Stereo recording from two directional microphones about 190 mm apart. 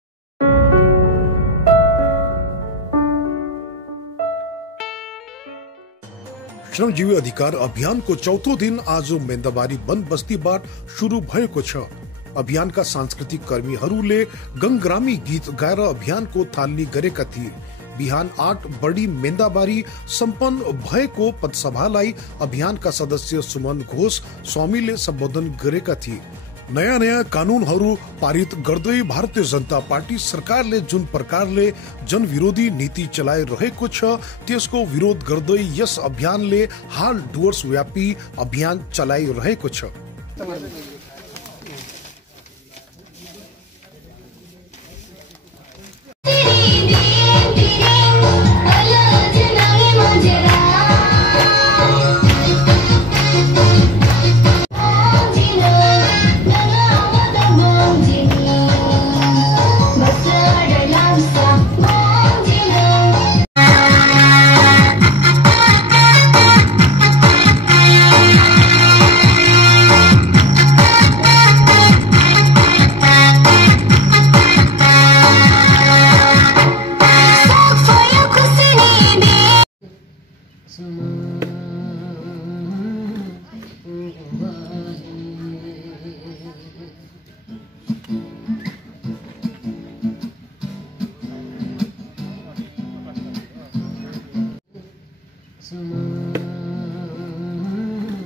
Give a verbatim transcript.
श्रमजीवी अधिकार अभियानको चौथो दिन आज मेन्दवारी वन बस्तीबाट शुरू भएको छ। अभियानका सांस्कृतिक कर्मीहरूले गंगरामी गीत गाएर अभियानको थालनी गरेका थिए। बिहान आठ बढी मेन्दाबारी सम्पन्न भएको पथसभालाई अभियानका सदस्य सुमन घोष स्वामीले सम्बोधन गरेका थिए। नयाँ नयाँ कानूनहरू पारित गर्दै भारतीय जनता पार्टी सरकारले जुन प्रकारले जनविरोधी नीति चलाइरहेको छ त्यसको विरोध गर्दै यस अभियानले हाल डुवर्स व्यापी अभियान चलाइरहेको छ।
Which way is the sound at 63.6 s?
30° right (ahead or behind).